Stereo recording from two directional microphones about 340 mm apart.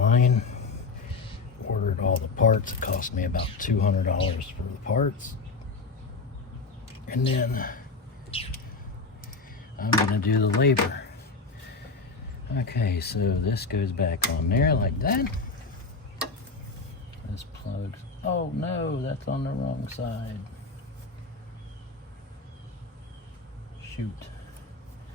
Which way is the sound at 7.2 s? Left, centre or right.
Left.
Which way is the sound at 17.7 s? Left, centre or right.
Left.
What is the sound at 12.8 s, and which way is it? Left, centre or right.
Speech, left.